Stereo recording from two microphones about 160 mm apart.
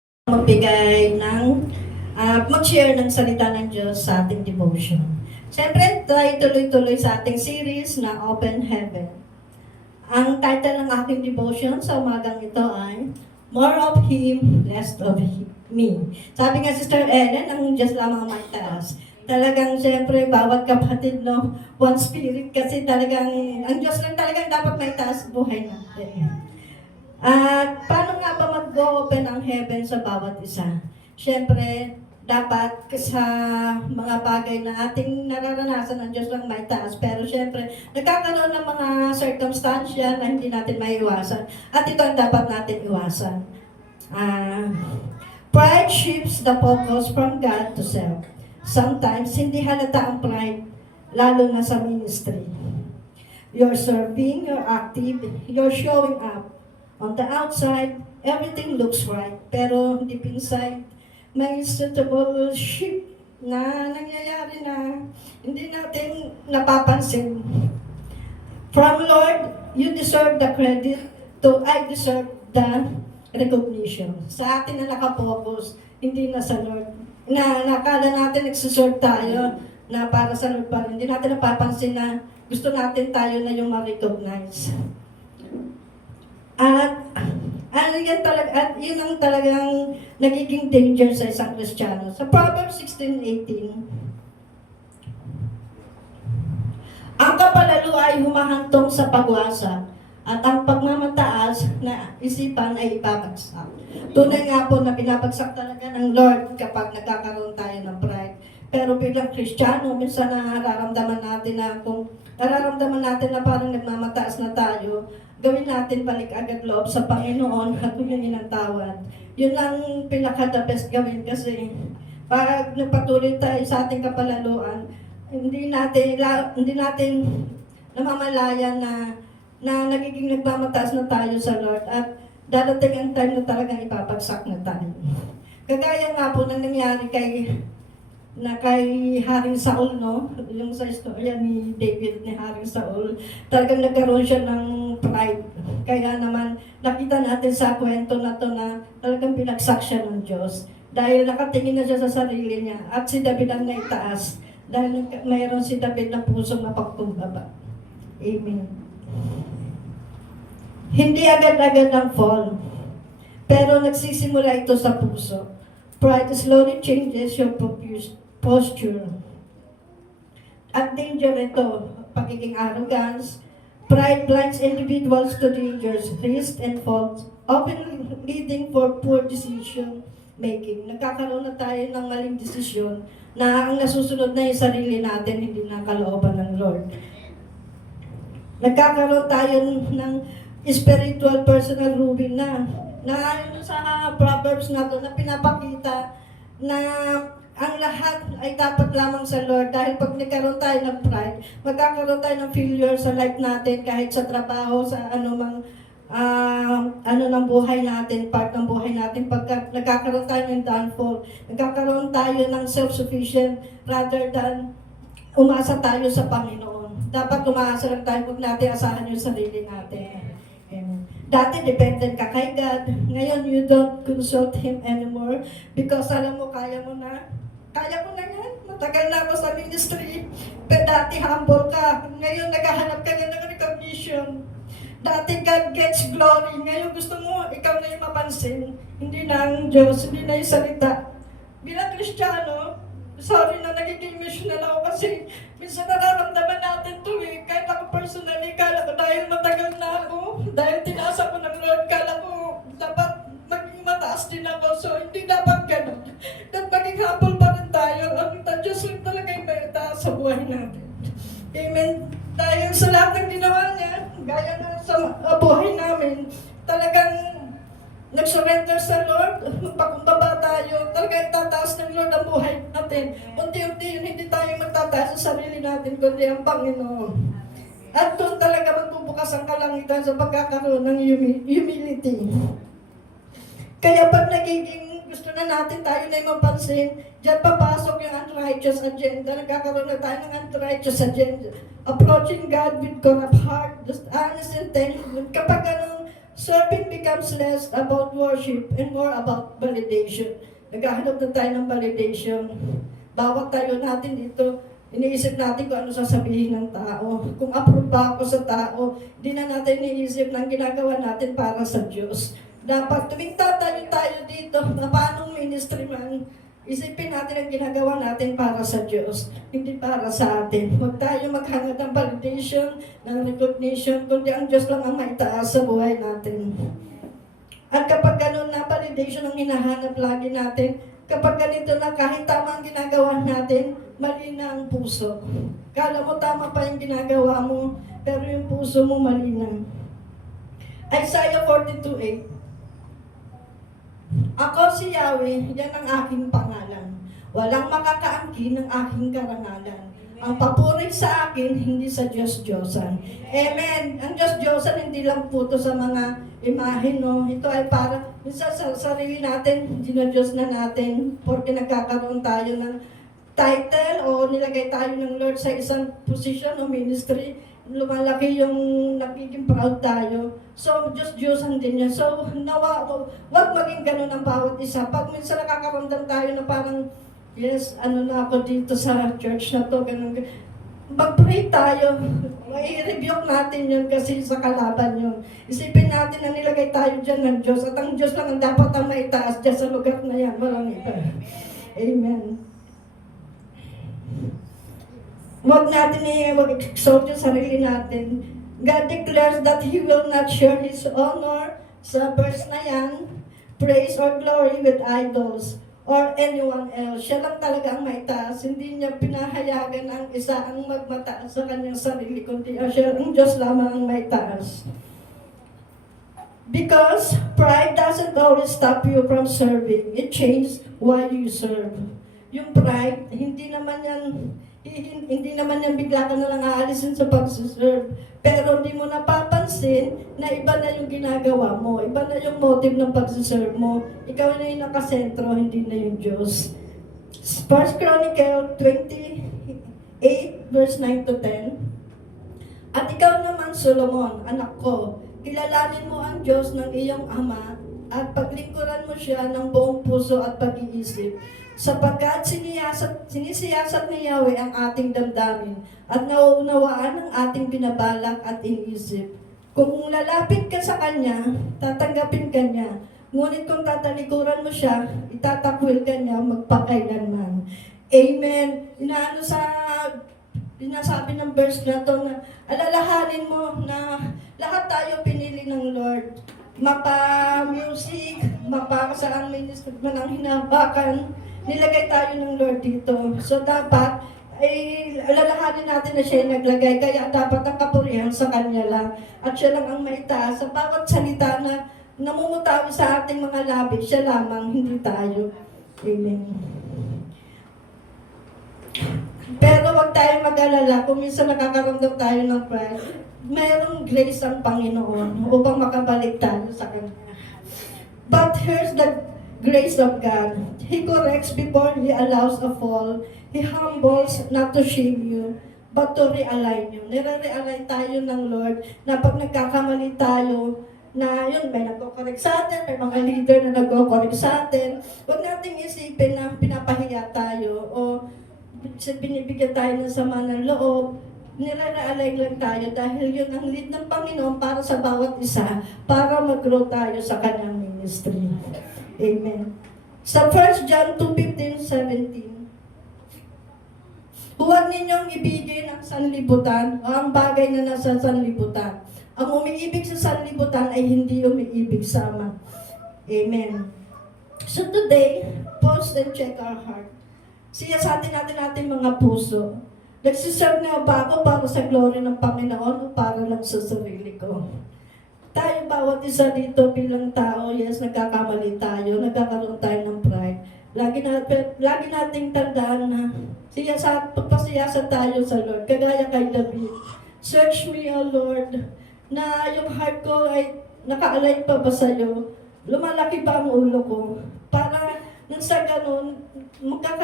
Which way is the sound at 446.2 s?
40° left (ahead or behind).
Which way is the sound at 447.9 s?
40° left (ahead or behind).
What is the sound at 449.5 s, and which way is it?
Speech, 45° left (ahead or behind).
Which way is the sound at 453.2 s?
45° left (ahead or behind).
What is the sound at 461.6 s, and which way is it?
Speech, 45° left (ahead or behind).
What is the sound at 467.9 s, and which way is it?
Speech, 45° left (ahead or behind).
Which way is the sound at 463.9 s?
45° left (ahead or behind).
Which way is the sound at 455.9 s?
40° left (ahead or behind).